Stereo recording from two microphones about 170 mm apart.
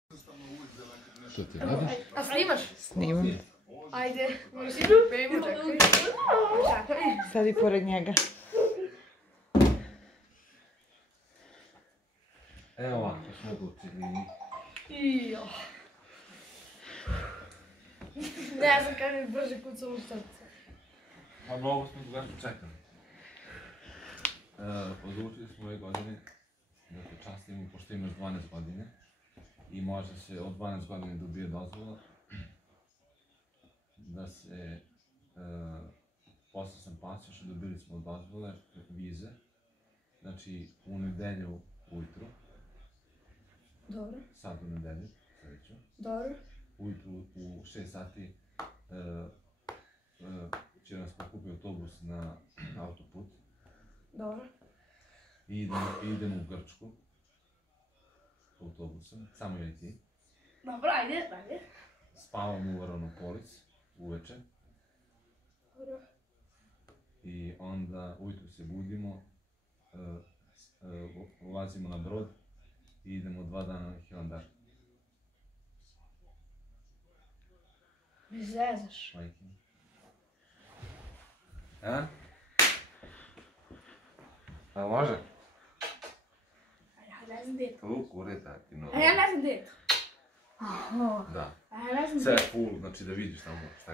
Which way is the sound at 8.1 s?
10° left (ahead or behind).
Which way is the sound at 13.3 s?
5° left (ahead or behind).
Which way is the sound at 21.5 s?
5° left (ahead or behind).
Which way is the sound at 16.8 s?
5° left (ahead or behind).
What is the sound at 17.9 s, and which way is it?
A woman's voice, centre (ahead or behind).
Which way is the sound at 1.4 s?
45° left (ahead or behind).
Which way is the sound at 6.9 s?
5° left (ahead or behind).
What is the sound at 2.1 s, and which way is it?
A woman's voice, 10° left (ahead or behind).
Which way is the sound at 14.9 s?
5° left (ahead or behind).